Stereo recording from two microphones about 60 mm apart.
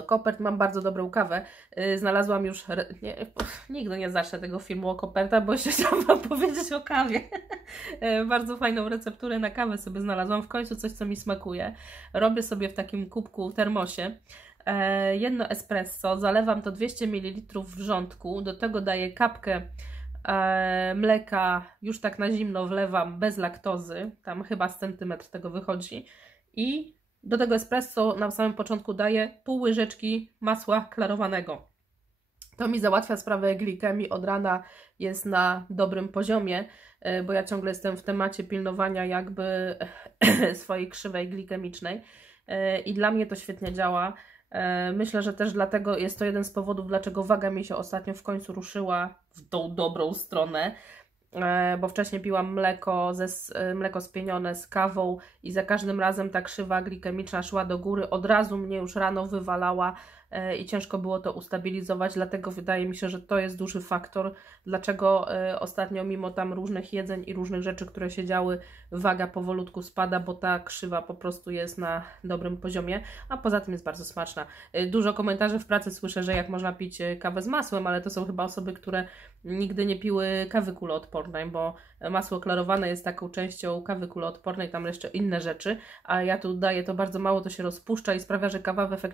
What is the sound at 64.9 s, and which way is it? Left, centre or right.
Speech, right.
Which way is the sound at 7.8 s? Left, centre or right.
Right.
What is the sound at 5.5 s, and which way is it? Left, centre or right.
A woman's voice, right.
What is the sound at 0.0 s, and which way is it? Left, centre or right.
Speech, right.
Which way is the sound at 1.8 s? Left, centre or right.
Right.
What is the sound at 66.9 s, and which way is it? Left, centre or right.
Speech, right.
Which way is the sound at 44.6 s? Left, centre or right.
Right.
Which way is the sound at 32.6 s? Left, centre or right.
Right.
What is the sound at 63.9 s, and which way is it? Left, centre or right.
Speech, right.